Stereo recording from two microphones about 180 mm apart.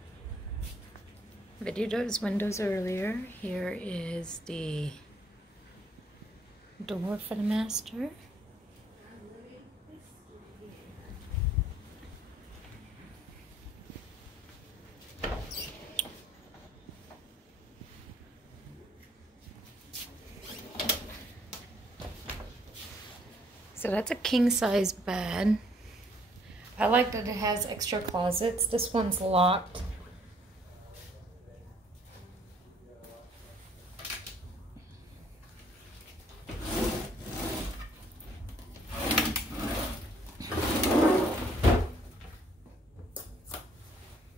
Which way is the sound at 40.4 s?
20° right (ahead or behind).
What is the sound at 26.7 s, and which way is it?
A woman's voice, 10° right (ahead or behind).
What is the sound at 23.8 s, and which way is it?
A woman's voice, 10° left (ahead or behind).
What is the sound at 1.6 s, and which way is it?
A woman's voice, 5° left (ahead or behind).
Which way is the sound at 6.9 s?
5° right (ahead or behind).